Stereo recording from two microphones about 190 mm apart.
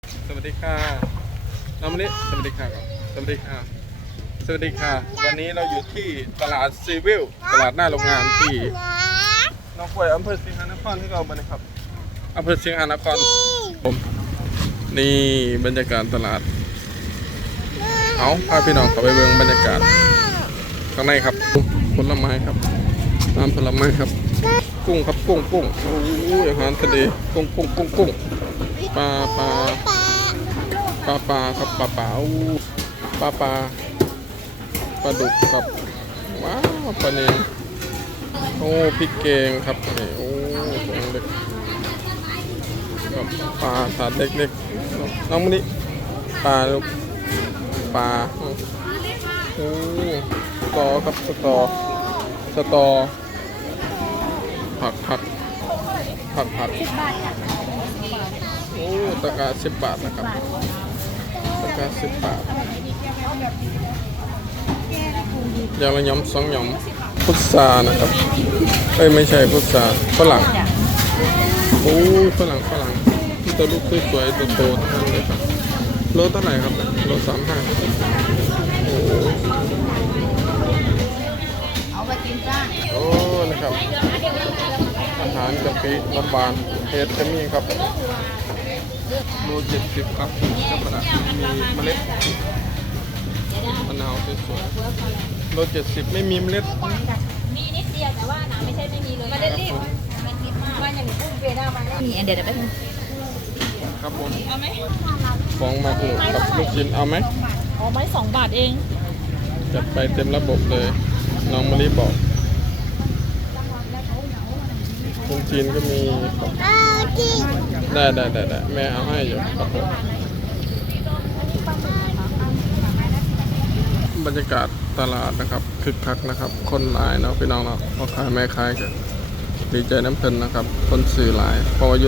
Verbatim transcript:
สวัสดีค่ะน้ำมันนี้สวัสดีค่ะสวัสดีค่ะสวัสดีค่ะวันนี้เราอยู่ที่ตลาดซีวิลตลาดหน้าโรงงานที่น้องกล้วยอำเภอสิงหนครที่เราไปนะครับอำเภอสิงหนครผมนี่บรรยากาศตลาดเอาพาพี่น้องเข้าไปเบิ่งบรรยากาศข้างในครับผลไม้ครับน้ำผลไม้ครับกุ้งครับกุ้งกุ้งโอ้ยอาหารทะเลกุ้งกุ้งกุ้งกุ้งปลาปลาปลาปลาครับปลาเป๋าปลาปลาปลาดุกครับว้าวปลาเนยโอ้พริกแกงครับนี่โอ้ของเด็กกับปลาสาดเล็กๆน้องมันนี่ปลาลูกปลาโอ้สตอครับสตอสตอผักผักผักผักโอ้ตะกร้าสิบบาทนะครับตะกร้าสิบบาทอย่างละหย่อมสองหย่อมพุทรานะครับเอ้ยไม่ใช่พุทราฝรั่งโอ้ฝรั่งฝรั่งตัวลูกสวยๆโตๆทั้งนั้นเลยครับโลเท่าไหร่ครับโลสามห้าโอ้โอ้นะครับอาหารกะปิน้ำบานเห็ดก็มีครับโลเจ็ดสิบครับกระปะมีเมล็ดมะนาวสวยๆโลเจ็ดสิบไม่มีเมล็ดมีนิดเดียวแต่ว่าหนาไม่ใช่ไม่มีเลยเมล็ดรีบเมล็ดรีบมากว่าอย่างนี้พุ่งเปรี้ยวมามีอันเดียวเดี๋ยวไปครับผมเอาไหมฟองมาถูกกับลูกชิ้นเอาไหมเอาไหมสองบาทเองจัดไปเต็มระบบเลยน้องมะลิบอกลูกชิ้นก็มีได้ได้ได้ได้แม่เอาให้อยู่ครับผมบรรยากาศตลาดนะครับคึกคักนะครับคนหลายเนาะพี่น้องเนาะพ่อขายแม่ขายกันดีใจน้ำเพลินนะครับคนสื่อหลายเพราะว่า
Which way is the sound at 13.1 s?
30° left (ahead or behind).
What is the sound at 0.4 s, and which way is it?
Speech, 5° right (ahead or behind).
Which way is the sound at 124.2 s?
5° left (ahead or behind).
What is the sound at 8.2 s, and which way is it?
A child's voice, 20° left (ahead or behind).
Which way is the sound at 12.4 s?
5° right (ahead or behind).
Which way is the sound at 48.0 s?
10° left (ahead or behind).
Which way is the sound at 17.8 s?
50° left (ahead or behind).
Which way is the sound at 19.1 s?
55° left (ahead or behind).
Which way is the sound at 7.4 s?
20° left (ahead or behind).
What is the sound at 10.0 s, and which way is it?
Speech, 10° left (ahead or behind).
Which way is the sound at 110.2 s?
Centre (ahead or behind).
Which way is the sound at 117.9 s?
5° left (ahead or behind).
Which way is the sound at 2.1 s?
10° left (ahead or behind).